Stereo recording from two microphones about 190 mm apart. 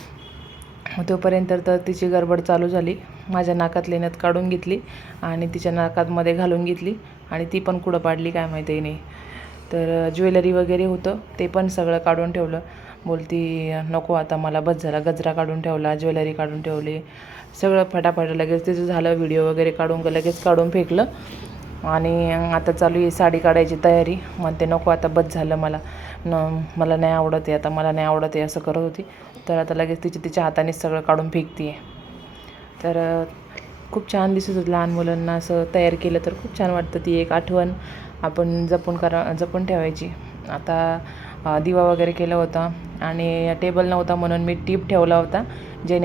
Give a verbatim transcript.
तोपर्यंत तर तिची गडबड चालू झाली. माझ्या नाकातली नथ काढून घेतली आणि तिच्या नाकातमध्ये घालून घेतली आणि ती पण कुठं पाडली काय माहिती नाही. तर ज्वेलरी वगैरे होतं ते पण सगळं काढून ठेवलं. बोलती नको आता मला बस झाला. गजरा काढून ठेवला, ज्वेलरी काढून ठेवली, सगळं फटाफट लगेच तिचं झालं. व्हिडिओ वगैरे काढून लगेच काढून फेकलं आणि आता चालू आहे साडी काढायची तयारी. म्हणते नको आता बस झालं, मला न मला नाही आवडत आहे, आता मला नाही आवडत आहे असं करत होती. तर आता लगेच तिच्या तिच्या हातानेच सगळं काढून फेकते आहे. तर खूप छान दिसत होतं. लहान मुलांना असं तयार केलं तर खूप छान वाटतं. ती एक आठवण आपण जपून करा जपून ठेवायची. आता दिवा वगैरे केला होता आणि टेबल नव्हता म्हणून मी टीप ठेवला होता जेणे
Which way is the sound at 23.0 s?
Centre (ahead or behind).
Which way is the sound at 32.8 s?
Centre (ahead or behind).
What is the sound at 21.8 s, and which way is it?
Speech, 10° left (ahead or behind).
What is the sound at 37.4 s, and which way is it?
Speech, 5° left (ahead or behind).